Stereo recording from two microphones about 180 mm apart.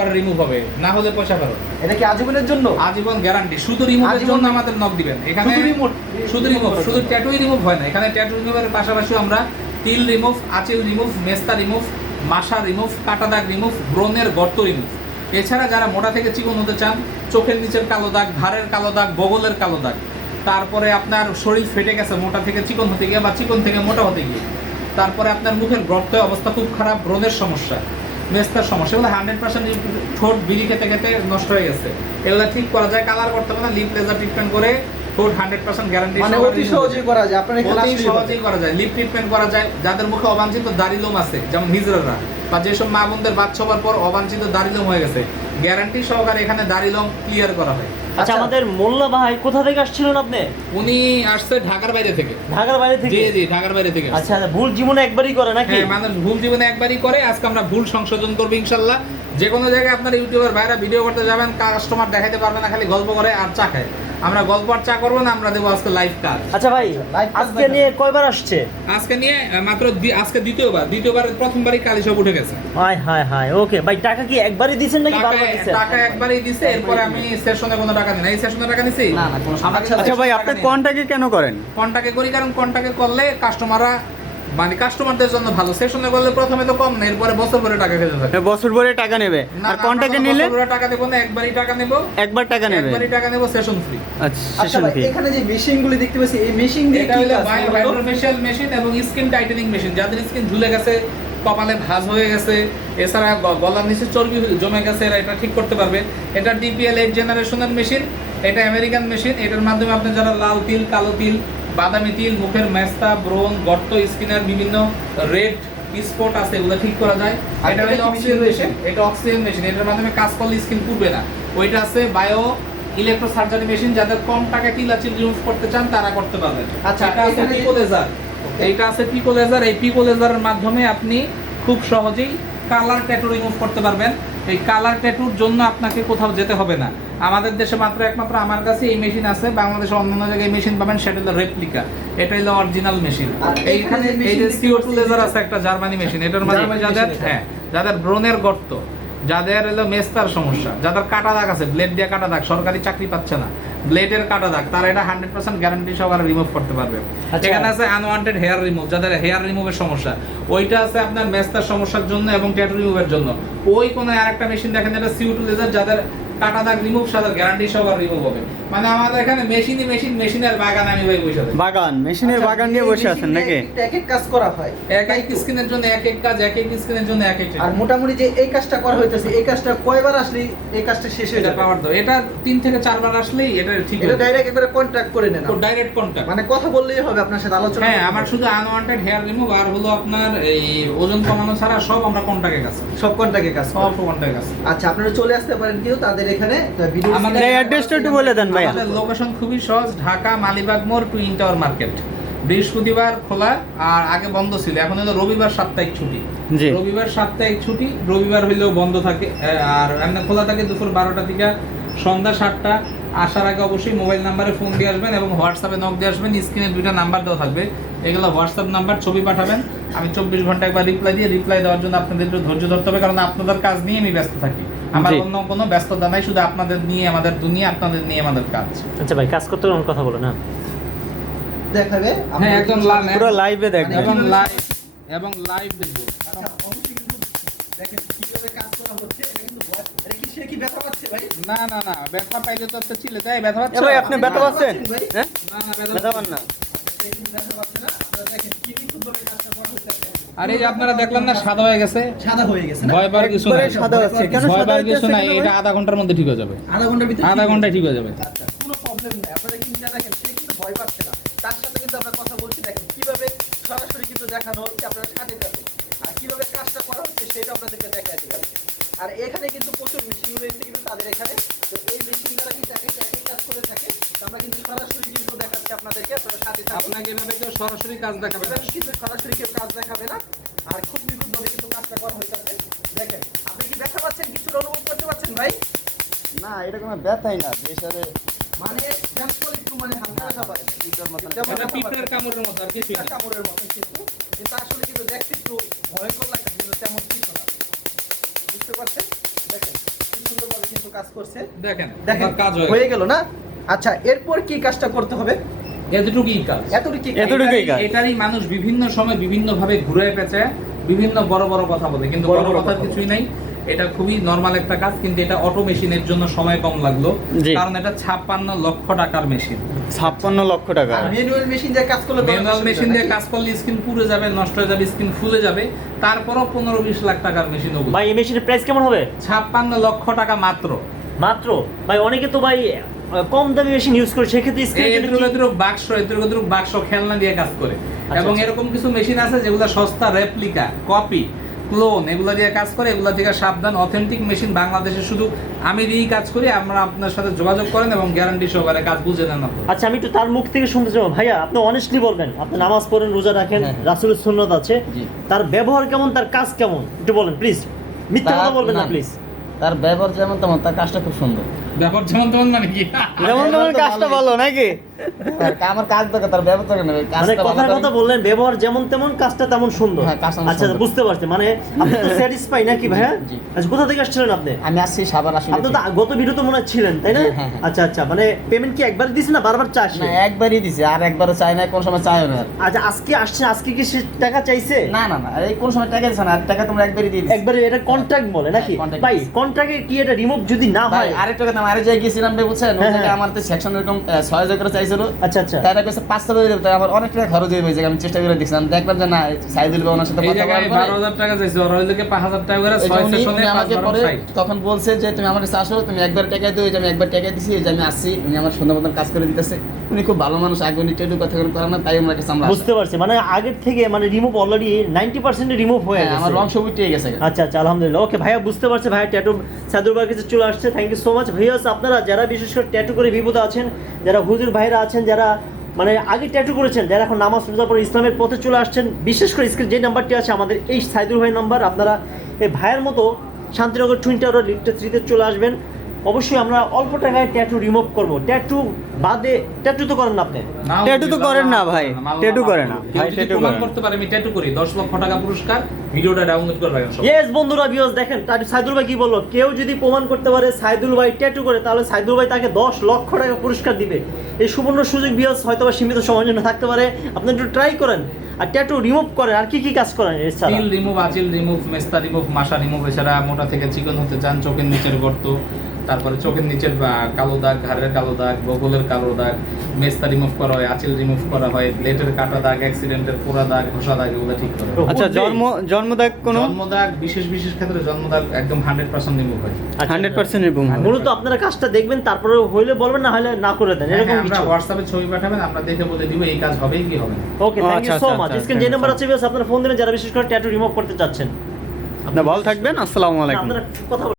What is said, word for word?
Remove হবে, না হলে পয়সা ফেরত। এটা কি আজীবনের জন্য? আজীবন গ্যারান্টি। শুধু রিমুভের জন্য আমাদের নক দিবেন। এখানে শুধু রিমুভ, শুধু রিমুভ, শুধু ট্যাটুই রিমুভ হয় না। এখানে ট্যাটু রিমুভের পাশাপাশি আমরা তিল রিমুভ, আঁচিল রিমুভ, মেস্তা রিমুভ, মাশা রিমুভ, কাটা দাগ রিমুভ, ব্রণের গর্ত রিমুভ। এছাড়া যারা মোটা থেকে চিকন হতে চান, চোখের নিচের কালো দাগ, ঘাড়ের কালো দাগ, বগলের কালো দাগ, তারপরে আপনার শরীর ফেটে গেছে মোটা থেকে চিকন হতে গিয়ে বা চিকন থেকে মোটা হতে গিয়ে, তারপরে আপনার মুখের গর্তের অবস্থা খুব খারাপ, ব্রণের সমস্যা, মেস্তার সমস্যা, এগুলো হান্ড্রেড পার্সেন্ট ঠোঁট বিড়ি খেতে খেতে নষ্ট হয়ে গেছে, এগুলো ঠিক করা যায়। কালার করতে হবে না, লিপ লেজার ট্রিটমেন্ট করে ঠোঁট হান্ড্রেড পার্সেন্ট গ্যারান্টি, মানে অতি সহজেই করা যায়। আপনারা এখানে অতি সহজেই করা যায়, লিপ ট্রিটমেন্ট করা যায়। যাদের মুখে অবাঞ্ছিত দাড়ি লোম আছে, যেমন হিজড়ারা বা যেসব মা বোনদের বাচ্চা হওয়ার পর অবাঞ্ছিত দাড়ি লোম হয়ে গেছে, গ্যারান্টি সহকারে এখানে দাড়ি লোম ক্লিয়ার করা হয়। আচ্ছা, আমাদের মোল্লা ভাই কোথা থেকে আসছিলেন আপনি? উনি আসছে ঢাকার বাইরে থেকে। ঢাকার বাইরে থেকে? জি জি, ঢাকার বাইরে থেকে। আচ্ছা, ভুল জীবনে একবারই করে নাকি? হ্যাঁ, মানুষ ভুল জীবনে একবারই করে। আজকে আমরা ভুল সংশোধন করব ইনশাআল্লাহ। যে কোনো জায়গায় আপনার ইউটিউবার ভাইরা ভিডিও করতে যাবেন, কাস্টমার দেখাইতে পারবে না, খালি গল্প করে আর চা খায়। আমরা গল্প আর চা করবো না, আমরা দেবো আজকে লাইভ কাজ। আচ্ছা ভাই, আজকে নিয়ে কয়বার আসছে? আজকে নিয়ে মাত্র আজকে দ্বিতীয়বার। দ্বিতীয়বার, প্রথমবারই কালি সব উঠে গেছে। High high high. ওকে ভাই, টাকা কি একবারই দিবেন নাকি বারবার দিবেন? টাকা একবারই দিছে, এরপর আমি সেশনে কোনো টাকা দিই না। এই সেশনে টাকা নিছি না না কোনো সমস্যা। আচ্ছা ভাই, আপনি কন্টাক্টে কেন করেন? কন্টাক্টে করি কারণ কন্টাক্টে করলে কাস্টমাররা মানে কাস্টমারদের জন্য ভালো। সেশনে করলে প্রথমে তো কম না, এরপরে বছর ভরে টাকা খেতে থাকে। বছর ভরে টাকা নেবে। আর কন্টাক্টে নিলে বছর ভরে টাকা দেব না, একবারই টাকা নেব। একবার টাকা নেবে, একবারই টাকা নেব, সেশন ফ্রি। আচ্ছা, সেশন ফ্রি। এখানে যে মেশিনগুলো দেখতে পাচ্ছি, এই মেশিন দিয়ে কি কাজ? হাইড্রোফেশিয়াল মেশিন এবং স্কিন টাইটেনিং মেশিন। যাদের স্কিন ঝুলে গেছে, কপালে ভাঁজ হয়ে গেছে, এছাড়া গলার নিচে চর্বি জমে গেছে, এরা এটা ঠিক করতে পারবে। এটা ডিপিএল এইট জেনারেশনের মেশিন, এটা আমেরিকান মেশিন। এটার মাধ্যমে আপনি যারা লাল তিল, কালো তিল, বাদামি তিল, মুখের মেস্তা, ব্রণ, গর্ত, স্কিনের বিভিন্ন রেড স্পট আছে, এগুলো ঠিক করা যায়। এটা হলো অক্সিজেন মেশিন। এটা অক্সিজেন মেশিন, এটার মাধ্যমে কাজ করলে স্কিন পুড়বে না। ওইটা আছে বায়ো ইলেকট্রো সার্জারি মেশিন। যাদের কম টাকা তিল আঁচিল রিমুভ করতে চান তারা করতে পারবেন। আচ্ছা, এটা আছে পিকো লেজার। এইটা আছে পিকো লেজার। এই পিকো লেজারের মাধ্যমে আপনি খুব সহজেই কালার ট্যাটু রিমুভ করতে পারবেন। এই কালার ট্যাটুর জন্য আপনাকে কোথাও যেতে হবে না। আমাদের দেশে মাত্র একমাত্র আমার কাছে এই মেশিন আছে। বাংলাদেশে অন্যান্য জায়গায় মেশিন পাবেন, সেটা হলো রেপ্লিকা, এটা হলো অরিজিনাল মেশিন। এইখানে এই যে সিও টু লেজার আছে, একটা জার্মানি মেশিন। এটার মাধ্যমে যাদের হ্যাঁ যাদের ব্রণের গর্ত, যাদের হলো মেস্তার সমস্যা, যাদের কাটা দাগ আছে, ব্লেড দিয়ে কাটা দাগ, সরকারি চাকরি পাচ্ছে না, ব্লেডের কাটা দাগ, তারা এটা হান্ড্রেড পার্সেন্ট গ্যারান্টি সহকারে রিমুভ করতে পারবে। এখানে আছে আনওয়ান্টেড হেয়ার রিমুভ, যাদের হেয়ার রিমুভের সমস্যা, ওইটা আছে আপনার মেস্তার সমস্যার জন্য এবং ট্যাটু রিমুভের জন্য। ওই কোনো আরেকটা মেশিন দেখেন, এটা সিও টু লেজার, যাদের কাটা দাগ রিমুভ, সাধারণ গ্যারান্টি সহকারে রিমুভ হবে। মানে আমাদের এখানে মেশিনই মেশিন, মেশিনের বাগান। আমি ভাই বসে আছি বাগান, মেশিনের বাগান নিয়ে বসে আছেন নাকি? এক এক কাজ করা হয়, এক এক স্কিনের জন্য এক এক কাজ, এক এক স্কিনের জন্য এক এক। আর মোটামুটি যে এই কাজটা করা হইতেছে, এই কাজটা কয়বার আসলেই এই কাজটা শেষ হয়ে যাবে? পাওয়ার দাও, এটা তিন থেকে চারবার আসলেই এটা ঠিক হবে। এটা ডাইরেক্ট একবারে কন্টাক্ট করে নেন, ডাইরেক্ট কন্টাক্ট, মানে কথা বললেই হবে, আপনার সাথে আলোচনা। হ্যাঁ, আমার শুধু আনওয়ান্টেড হেয়ার রিমুভ আর হলো আপনার এই ওজন কমানো ছাড়া সব আমরা কন্টাক্টে কাজ, সব কন্টাক্টে কাজ, সব কন্টাক্টে কাজ। আচ্ছা, আপনারা চলে আসতে পারেন কেউ তাদের এখানে। আমাদের অ্যাড্রেসটা একটু বলে দেন ভাই। আমাদের লোকেশন খুবই সহজ, ঢাকা মালিবাগ মোড়, টুইন টাওয়ার মার্কেট। বৃহস্পতিবার খোলা, আর আগে বন্ধ ছিল, এখন হলো রবিবার সাপ্তাহিক ছুটি। রবিবার সাপ্তাহিক ছুটি, রবিবার হইলেও বন্ধ থাকে, আর এমনি খোলা থাকে দুপুর বারোটা থেকে সন্ধ্যা সাতটা। আসার আগে অবশ্যই মোবাইল নাম্বারে ফোন দিয়ে আসবেন এবং হোয়াটসঅ্যাপে নক দিয়ে আসবেন। স্ক্রিনে দুইটা নাম্বার দেওয়া থাকবে, এগুলো হোয়াটসঅ্যাপ নাম্বার, ছবি পাঠাবেন। আমি চব্বিশ ঘন্টা একবার রিপ্লাই দিয়ে রিপ্লাই দেওয়ার জন্য আপনাদের একটু ধৈর্য ধরতে হবে, কারণ আপনাদের কাজ নিয়ে আমি ব্যস্ত থাকি। আমার অন্য কোনো ব্যস্ততা নাই, শুধু আপনাদের নিয়ে আমাদের দুনিয়া, আপনাদের নিয়ে আমাদের কাজ। আচ্ছা ভাই, কাজ করতে কোন কথা বলো না দেখাবে? হ্যাঁ, একদম পুরো লাইভে দেখবেন এবং লাইভ এবং লাইভ দেখবো। আচ্ছা, অবশ্যই কিন্তু দেখেন কিভাবে কাজ করা হচ্ছে। এটা কিন্তু এটা কি সে কি ব্যথা পাচ্ছে ভাই? না না না, ব্যথা পাইলে তো একটা চিলে দেয়। ব্যথা পাচ্ছে ভাই? আপনি ব্যথা পাচ্ছেন? হ্যাঁ, না না, ব্যথা পান না, ব্যথা পাচ্ছে না। আপনারা দেখেন আর এই যে আপনারা দেখলেন না সাদা হয়ে গেছে, সাদা হয়ে গেছে না, ভয় পাওয়ার কিছু নাই, সাদা হচ্ছে কেন, সাদা হওয়ার কিছু নাই, এটা আধা ঘন্টার মধ্যে ঠিক হয়ে যাবে, আধা ঘন্টার ভিতরে, আধা ঘন্টায় ঠিক হয়ে যাবে, আচ্ছা কোনো প্রবলেম নাই। আপনারা কি চিন্তা রাখেন, সে কিন্তু ভয় পাচ্ছে না, তার সাথে কিন্তু আমরা কথা বলছি, দেখেন কিভাবে সরাসরি কিন্তু দেখানো হচ্ছে আপনারা সাথে সাথে, আর কিভাবে কাজটা করা হচ্ছে সেটা আপনাদেরকে দেখাই দিলাম। আর এখানে কিন্তু প্রচুর মেশিন রয়েছে কিন্তু তাদের এখানে, তো এই মেশিন দ্বারা কিন্তু এক এক কাজ করে থাকে, আমরা কিন্তু সরাসরি কিন্তু দেখাচ্ছি আপনাদেরকে, আপনারা সাথে সাথে, আপনাকে এভাবে কেউ সরাসরি কাজ দেখাবে না, কিন্তু সরাসরি কেউ কাজ দেখাবে না, আর খুব নিখুঁতভাবে কিন্তু কাজটা করা হয়ে যাচ্ছে। দেখেন আপনি কি ব্যথা পাচ্ছেন, কিছুটা অনুভব করতে পারছেন ভাই? না এটা কোনো ব্যথাই না, এসবে মানে স্যাম্পল একটু মানে হালকা ব্যথা পায়, পিঁপড়ের মতো, এটা পিঁপড়ের কামড়ের মতো আর কিছু না, কামড়ের মতো কিন্তু, কিন্তু আসলে কিন্তু দেখতে একটু ভয়ঙ্কর লাগে, কিন্তু তেমন কিছু না, বুঝতে পারছেন? দেখেন কি সুন্দরভাবে কিন্তু কাজ করছে, দেখেন দেখেন কাজ হয়ে গেল না। আচ্ছা এরপর কি কাজটা করতে হবে? এতটুকুই কাজ, এতটুকুই এতটুকুই কাজ। এটারই মানুষ বিভিন্ন সময় বিভিন্ন ভাবে ঘুরে পেঁচায় বিভিন্ন বড় বড় কথা বলে, কিন্তু বড় বড় কথার কিছুই নাই, এটা খুবই নরমাল একটা কাজ, কিন্তু এটা অটো মেশিনের জন্য সময় কম লাগলো, কারণ এটা ছাপ্পান্ন লক্ষ টাকার মেশিন, ছাপ্পান্ন লক্ষ টাকা। ম্যানুয়াল মেশিন দিয়ে কাজ করলে, ম্যানুয়াল মেশিন দিয়ে কাজ করলে স্ক্রিন পুড়ে যাবে, নষ্ট হয়ে যাবে, স্ক্রিন ফুলে যাবে, তারপরও পনেরো বিশ লাখ টাকার মেশিন হবে। ভাই এই মেশিনের প্রাইস কেমন হবে? ছাপ্পান্ন লক্ষ টাকা মাত্র, মাত্র। ভাই অনেকে তো ভাই কম দামি মেশিন ইউজ করে, সেক্ষেত্রে স্ক্রিন বাক্স, এতটুকু বাক্স খেলনা দিয়ে কাজ করে, এবং এরকম কিছু মেশিন আছে যেগুলো সস্তা রেপ্লিকা, কপি, ক্লোন, এগুলো দিয়ে কাজ করে, এগুলো থেকে সাবধান। অথেন্টিক মেশিন বাংলাদেশে শুধু আমি দিয়েই কাজ করি, আমরা আপনার সাথে যোগাযোগ করেন এবং গ্যারান্টি সহকারে কাজ বুঝে নেন। আচ্ছা আমি একটু তার মুখ থেকে শুনতে চাই, ভাইয়া আপনি অনেস্টলি বলবেন, আপনি নামাজ পড়েন, রোজা রাখেন, রাসূলের সুন্নাত আছে, তার ব্যবহার কেমন, তার কাজ কেমন একটু বলেন প্লিজ, মিথ্যা কথা বলবেন না প্লিজ। তার ব্যবহার যেমন তেমন, তার কাজটা খুব সুন্দর। ব্যবহার যেমন তেমন মানে কি? যেমন তেমন কাজটা ভালো নাকি? আমার কাজ দেখো, তার ব্যবহার দেখো না, মানে কথার কথা বললেন, ব্যবহার যেমন তেমন, কাজটা তেমন সুন্দর। আচ্ছা বুঝতে পারছি, মানে আপনি তো স্যাটিসফাই নাকি ভাইয়া? আচ্ছা কোথা থেকে আসছিলেন আপনি? আমি আসছি সাভার। আসলে আপনি তো গত ভিডিওতে মনে ছিলেন তাই না? আচ্ছা আচ্ছা, মানে পেমেন্ট কি একবারই দিছেন না বারবার চাইছেন? না একবারই দিছি, আর একবারও চাই না, কোন সময় চাইও না। আচ্ছা আজকে আসছে, আজকে কি সে টাকা চাইছে? না না না, এই কোন সময় টাকা দিছ না, আর টাকা তোমরা একবারই দিয়ে দিছো। একবারই, এটা কন্ট্রাক্ট বলে নাকি ভাই? কন্ট্রাক্টে কি এটা রিমুভ যদি না হয়? আরেকটা কথা, আরে যাই গেছিলাম বুঝছেন, ওই জায়গায় আমার তো সেকশন এরকম ছয় হাজার করে চাইছিল। আচ্ছা আচ্ছা, তারা কইছে পাঁচ হাজার দিয়ে দেব, আমার অনেক টাকা খরচ হয়ে গেছে, আমি চেষ্টা করে দেখলাম, দেখলাম যে না সাইদুল ভাই ওনার সাথে কথা বলে বারো হাজার টাকা চাইছে, ওর ওইদিকে পাঁচ হাজার টাকা করে ছয় সেশনে পাঁচ হাজার টাকা। তখন বলছে যে তুমি আমার কাছে আসো, তুমি একবার টাকা দিও, যে আমি একবার টাকা দিছি, যে আমি আসছি, উনি আমার সুন্দর মতন কাজ করে দিতেছে, উনি খুব ভালো মানুষ, আগে উনি টেডু কথা করে না, তাই আমরা কাছে আমরা বুঝতে পারছি, মানে আগের থেকে মানে রিমুভ অলরেডি নব্বই পার্সেন্ট রিমুভ হয়ে গেছে, আমার রং সব উঠে গেছে। আচ্ছা আচ্ছা আলহামদুলিল্লাহ, ওকে ভাইয়া বুঝতে পারছে, ভাইয়া ট্যাটু সাইদুল ভাইয়ের কাছে চলে আসছে, thank you so much. Viewers আপনারা যারা বিশেষ করে ট্যাটু করে বিপদে আছেন, যারা হুজুর ভাইরা আছেন, যারা মানে আগে ট্যাটু করেছেন, যারা এখন নামাজ রোজার পর ইসলামের পথে চলে আসছেন, বিশেষ করে স্ক্রিন যে নাম্বারটি আছে আমাদের এই সাইদুল ভাইয়ের নাম্বার, আপনারা এই ভাইয়ের মতো শান্তিনগর টুইন টাওয়ার লিফটে থ্রিতে চলে আসবেন। অবশ্যই আমরা অল্প টাকায় ট্যাটু রিমুভ করব। ট্যাটু বাদে, ট্যাটু তো করেন না আপনি? ট্যাটু তো করেন না ভাই, ট্যাটু করে না ভাই, ট্যাটু করতে পারে, আমি ট্যাটু করি, দশ লক্ষ টাকা পুরস্কার, ভিডিওটা ডাউনলোড করে রাখেন সব। यस বন্ধুরা, ভিউয়ার্স দেখেন সাইদুল ভাই কি বললো, কেউ যদি প্রমাণ করতে পারে সাইদুল ভাই ট্যাটু করে, তাহলে সাইদুল ভাই তাকে দশ লক্ষ টাকা পুরস্কার দিবে। এই সুবর্ণ সুযোগ ভিউয়ার্স হয়তো বা সীমিত সময়ের জন্য থাকতে পারে, আপনি একটু ট্রাই করেন। আর ট্যাটু রিমুভ করেন, আর কি কি কাজ করেন? তিল রিমুভ, আঁচিল রিমুভ, মেস্তা রিমুভ, মাশা রিমুভ, এছাড়া মোটা থেকে চিকন হতে চান, চোখের নিচের গর্ত, তারপরে চোখের নিচের কালো দাগ, ঘাড়ের কালো দাগ, বগলের কালো দাগ, মেস্তা রিমুভ করা হয়, আঁচিল রিমুভ করা হয়, ব্লেডের কাটা দাগ, অ্যাক্সিডেন্টের পোড়া দাগ, ঘষা দাগ, এগুলো ঠিক করে। আচ্ছা জন্ম জন্ম দাগ, কোন জন্ম দাগ বিশেষ বিশেষ ক্ষেত্রে জন্ম দাগ একদম হান্ড্রেড পার্সেন্ট রিমুভ হয়, হান্ড্রেড পার্সেন্ট রিমুভ। মূলত আপনারা কাজটা দেখবেন, তারপরে হইলে বলবেন, না হলে না করে দেন, এরকম কিছু। আমরা হোয়াটসঅ্যাপে ছবি পাঠাবেন, আমরা দেখে বলে দিব এই কাজ হবে কি হবে না। ওকে, thank you so much. Screen যে নাম্বার আছে ভিউয়ার্স আপনারা ফোন দিবেন যারা বিশেষ করে ট্যাটু রিমুভ করতে চাচ্ছেন। আপনারা ভালো থাকবেন, আসসালামু আলাইকুম। আপনারা কথা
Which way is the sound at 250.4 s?
25° left (ahead or behind).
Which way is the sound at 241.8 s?
20° left (ahead or behind).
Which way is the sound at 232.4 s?
30° left (ahead or behind).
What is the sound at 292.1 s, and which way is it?
Speech, 35° left (ahead or behind).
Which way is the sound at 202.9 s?
10° left (ahead or behind).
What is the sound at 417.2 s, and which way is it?
Speech, 5° left (ahead or behind).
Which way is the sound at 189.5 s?
35° left (ahead or behind).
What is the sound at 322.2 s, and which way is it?
Speech, 15° left (ahead or behind).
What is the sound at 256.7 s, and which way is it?
Speech, 60° left (ahead or behind).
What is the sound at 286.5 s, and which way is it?
Speech, 10° left (ahead or behind).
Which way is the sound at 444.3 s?
15° left (ahead or behind).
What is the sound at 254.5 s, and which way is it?
A man's voice, 35° left (ahead or behind).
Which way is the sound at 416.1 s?
15° right (ahead or behind).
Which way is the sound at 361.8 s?
55° left (ahead or behind).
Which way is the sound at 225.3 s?
15° left (ahead or behind).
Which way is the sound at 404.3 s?
20° right (ahead or behind).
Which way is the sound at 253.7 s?
20° right (ahead or behind).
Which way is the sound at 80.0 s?
Centre (ahead or behind).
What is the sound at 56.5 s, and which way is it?
Speech, 25° left (ahead or behind).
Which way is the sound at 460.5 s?
20° left (ahead or behind).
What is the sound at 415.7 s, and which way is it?
A man's voice, 5° left (ahead or behind).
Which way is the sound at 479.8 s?
Centre (ahead or behind).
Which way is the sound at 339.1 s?
15° left (ahead or behind).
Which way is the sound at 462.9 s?
15° left (ahead or behind).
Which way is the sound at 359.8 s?
10° left (ahead or behind).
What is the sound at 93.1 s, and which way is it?
A man's voice, 20° left (ahead or behind).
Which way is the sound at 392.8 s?
20° left (ahead or behind).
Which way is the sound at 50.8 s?
25° left (ahead or behind).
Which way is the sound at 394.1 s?
Centre (ahead or behind).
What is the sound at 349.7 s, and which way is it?
A woman's voice, 5° left (ahead or behind).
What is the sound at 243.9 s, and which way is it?
Speech, centre (ahead or behind).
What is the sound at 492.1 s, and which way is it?
Speech, 5° right (ahead or behind).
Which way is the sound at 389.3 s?
10° left (ahead or behind).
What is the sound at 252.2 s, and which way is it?
Speech, 65° left (ahead or behind).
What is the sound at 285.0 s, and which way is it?
Music, 10° right (ahead or behind).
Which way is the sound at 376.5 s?
15° left (ahead or behind).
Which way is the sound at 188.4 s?
20° left (ahead or behind).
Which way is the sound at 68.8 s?
60° left (ahead or behind).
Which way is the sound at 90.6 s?
20° left (ahead or behind).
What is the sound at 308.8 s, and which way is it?
Speech, 25° left (ahead or behind).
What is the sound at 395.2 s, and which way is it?
A woman's voice, 20° left (ahead or behind).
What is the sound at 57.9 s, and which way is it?
Speech, 45° left (ahead or behind).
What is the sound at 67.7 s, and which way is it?
Speech, 20° left (ahead or behind).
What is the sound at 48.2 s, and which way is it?
Speech, centre (ahead or behind).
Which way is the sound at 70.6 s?
35° left (ahead or behind).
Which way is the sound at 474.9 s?
5° right (ahead or behind).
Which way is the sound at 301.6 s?
50° left (ahead or behind).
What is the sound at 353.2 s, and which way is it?
A woman's voice, 25° left (ahead or behind).